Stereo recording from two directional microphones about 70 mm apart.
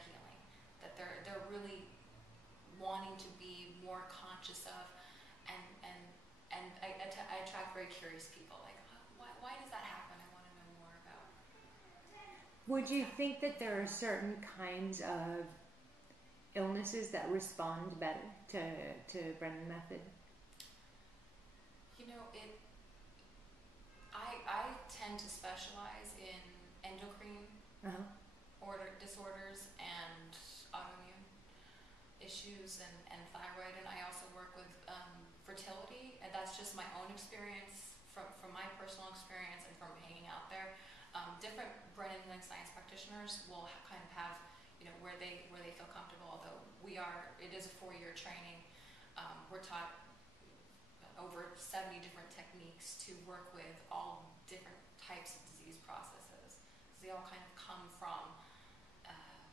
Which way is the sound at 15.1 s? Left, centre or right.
Centre.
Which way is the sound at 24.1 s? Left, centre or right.
Centre.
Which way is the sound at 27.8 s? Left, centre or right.
Right.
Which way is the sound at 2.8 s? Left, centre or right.
Centre.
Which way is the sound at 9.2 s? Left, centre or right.
Centre.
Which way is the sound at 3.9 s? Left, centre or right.
Centre.